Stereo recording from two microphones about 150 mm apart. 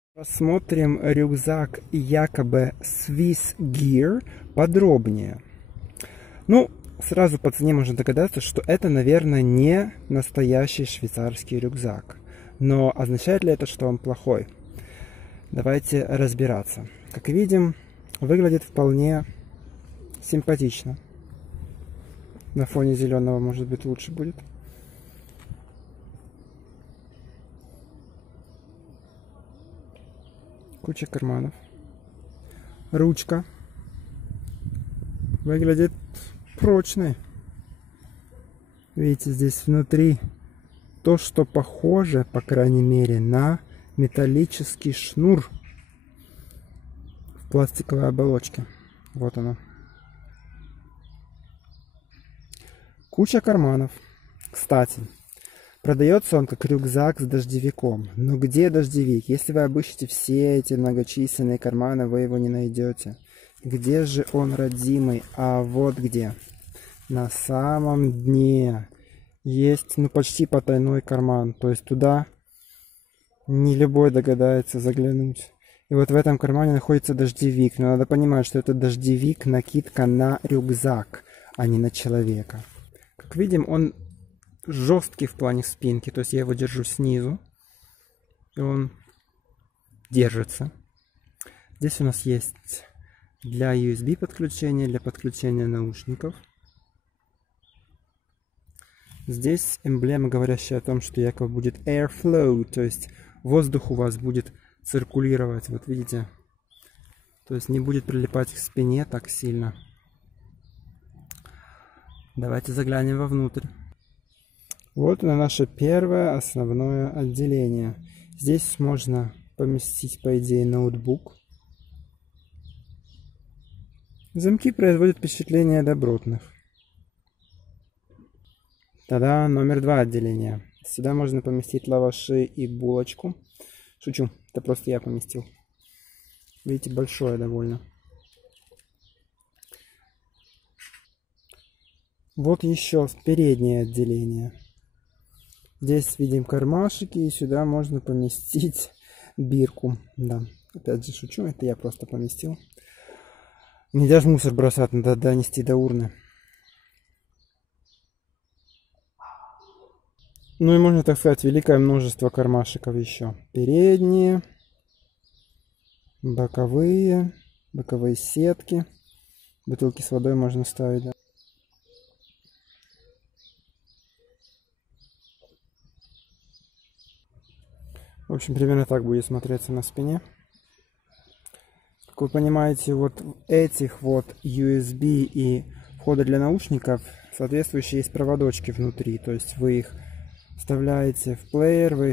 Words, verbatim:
Рассмотрим рюкзак якобы Swiss Gear подробнее. Ну, сразу по цене можно догадаться, что это, наверное, не настоящий швейцарский рюкзак. Но означает ли это, что он плохой? Давайте разбираться. Как видим, выглядит вполне симпатично. На фоне зеленого, может быть, лучше будет. Куча карманов. Ручка выглядит прочной. Видите, здесь внутри то, что похоже, по крайней мере, на металлический шнур в пластиковой оболочке. Вот оно. Куча карманов. Кстати, продается он как рюкзак с дождевиком. Но где дождевик? Если вы обыщете все эти многочисленные карманы, вы его не найдете. Где же он, родимый? А вот где. На самом дне есть, ну, почти потайной карман. То есть туда не любой догадается заглянуть. И вот в этом кармане находится дождевик. Но надо понимать, что это дождевик, накидка на рюкзак, а не на человека. Как видим, он жесткий в плане спинки, то есть я его держу снизу, и он держится. Здесь у нас есть для ю эс би подключения, для подключения наушников. Здесь эмблема, говорящая о том, что якобы будет airflow, то есть воздух у вас будет циркулировать, вот видите, то есть не будет прилипать к спине так сильно. Давайте заглянем вовнутрь. Вот на наше первое основное отделение. Здесь можно поместить, по идее, ноутбук. Замки производят впечатление добротных. Тогда номер два отделения. Сюда можно поместить лаваши и булочку. Шучу, это просто я поместил. Видите, большое довольно. Вот еще переднее отделение. Здесь видим кармашики, и сюда можно поместить бирку. Да, опять же шучу, это я просто поместил. Нельзя же мусор бросать, надо донести до урны. Ну и можно, так сказать, великое множество кармашиков еще. Передние, боковые, боковые сетки. Бутылки с водой можно ставить. Да. В общем, примерно так будет смотреться на спине. Как вы понимаете, вот в этих вот ю эс би и входа для наушников соответствующие есть проводочки внутри. То есть вы их вставляете в плеер, вы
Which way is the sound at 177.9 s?
15° left (ahead or behind).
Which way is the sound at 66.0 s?
15° left (ahead or behind).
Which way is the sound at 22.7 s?
10° left (ahead or behind).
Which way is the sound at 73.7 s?
10° left (ahead or behind).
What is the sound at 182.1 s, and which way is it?
Speech, 15° left (ahead or behind).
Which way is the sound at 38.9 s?
20° left (ahead or behind).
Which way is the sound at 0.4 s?
10° left (ahead or behind).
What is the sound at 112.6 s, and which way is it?
Speech, 15° left (ahead or behind).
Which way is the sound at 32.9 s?
20° left (ahead or behind).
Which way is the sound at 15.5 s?
5° left (ahead or behind).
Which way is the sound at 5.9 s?
10° left (ahead or behind).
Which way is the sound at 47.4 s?
25° left (ahead or behind).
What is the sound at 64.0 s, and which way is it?
Speech, 15° left (ahead or behind).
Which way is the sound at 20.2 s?
15° left (ahead or behind).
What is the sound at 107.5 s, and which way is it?
Speech, 10° left (ahead or behind).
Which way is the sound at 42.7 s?
20° left (ahead or behind).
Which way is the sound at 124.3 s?
10° left (ahead or behind).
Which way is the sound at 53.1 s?
20° left (ahead or behind).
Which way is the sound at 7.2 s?
15° left (ahead or behind).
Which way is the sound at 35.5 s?
20° left (ahead or behind).